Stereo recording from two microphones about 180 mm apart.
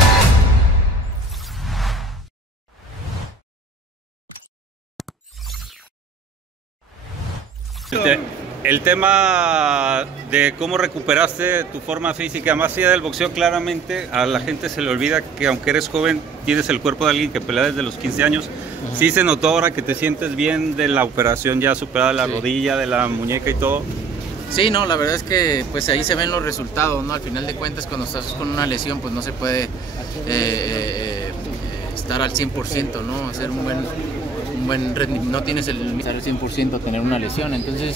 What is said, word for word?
El, te, el tema de cómo recuperaste tu forma física, más allá del boxeo, claramente a la gente se le olvida que aunque eres joven, tienes el cuerpo de alguien que pelea desde los quince años. Uh-huh. Sí se notó ahora que te sientes bien de la operación ya superada de la sí. rodilla, de la muñeca y todo. Sí, no, la verdad es que pues ahí se ven los resultados, ¿no? Al final de cuentas, cuando estás con una lesión, pues no se puede eh, eh, estar al cien por ciento, ¿no? Hacer un buen... Un buen rendimiento, no tienes el cien por ciento tener una lesión, entonces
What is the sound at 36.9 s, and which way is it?
Speech, 35° left (ahead or behind).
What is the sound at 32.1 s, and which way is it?
Speech, 25° left (ahead or behind).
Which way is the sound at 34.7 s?
25° left (ahead or behind).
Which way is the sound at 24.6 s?
30° left (ahead or behind).